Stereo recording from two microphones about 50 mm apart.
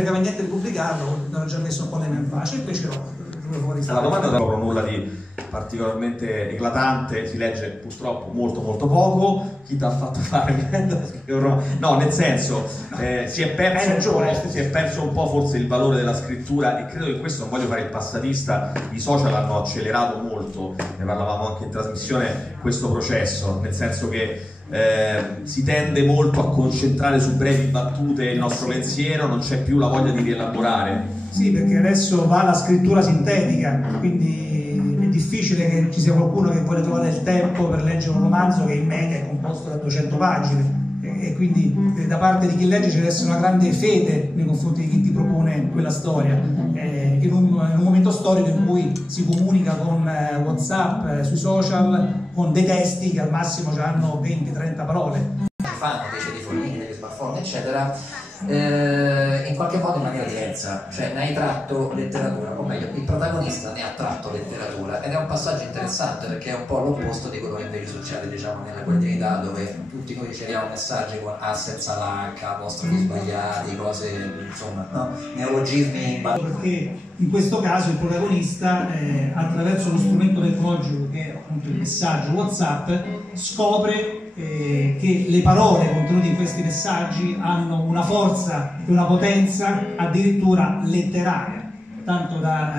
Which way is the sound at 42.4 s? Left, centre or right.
Centre.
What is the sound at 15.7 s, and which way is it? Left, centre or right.
A man's voice, centre.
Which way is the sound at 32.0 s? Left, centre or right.
Centre.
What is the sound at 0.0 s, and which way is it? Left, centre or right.
A man's voice, centre.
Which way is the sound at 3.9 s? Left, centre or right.
Centre.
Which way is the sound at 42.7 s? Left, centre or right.
Centre.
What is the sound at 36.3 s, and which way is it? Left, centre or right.
Speech, centre.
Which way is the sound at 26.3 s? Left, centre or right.
Centre.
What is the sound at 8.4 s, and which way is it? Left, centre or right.
Speech, left.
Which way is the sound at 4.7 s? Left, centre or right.
Centre.